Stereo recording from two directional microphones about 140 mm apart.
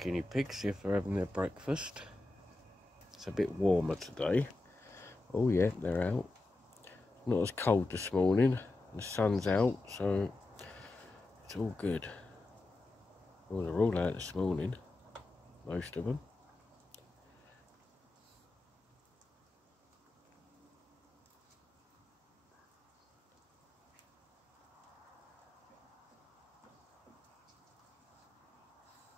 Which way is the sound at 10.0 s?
10° left (ahead or behind).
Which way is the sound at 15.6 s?
10° left (ahead or behind).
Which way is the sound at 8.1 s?
10° left (ahead or behind).